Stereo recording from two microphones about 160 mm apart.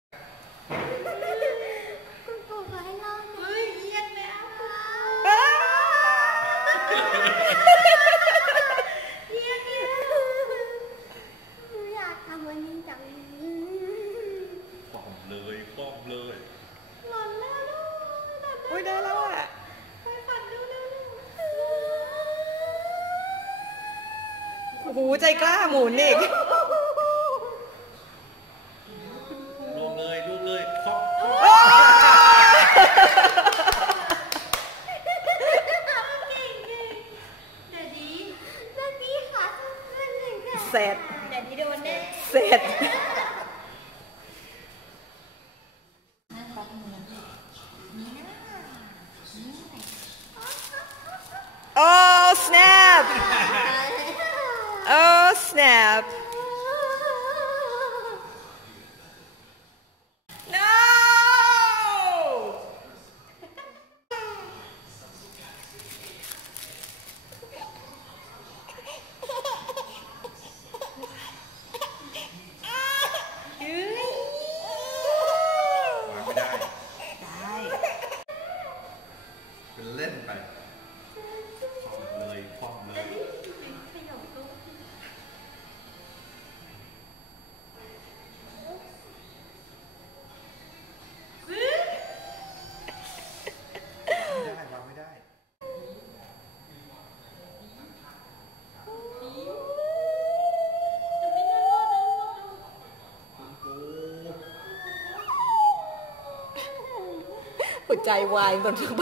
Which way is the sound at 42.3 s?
15° right (ahead or behind).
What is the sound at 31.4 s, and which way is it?
Crowd, 20° right (ahead or behind).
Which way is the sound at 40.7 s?
15° right (ahead or behind).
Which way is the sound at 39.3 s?
30° left (ahead or behind).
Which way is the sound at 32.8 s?
15° right (ahead or behind).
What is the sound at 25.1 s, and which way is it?
A woman's voice, 20° right (ahead or behind).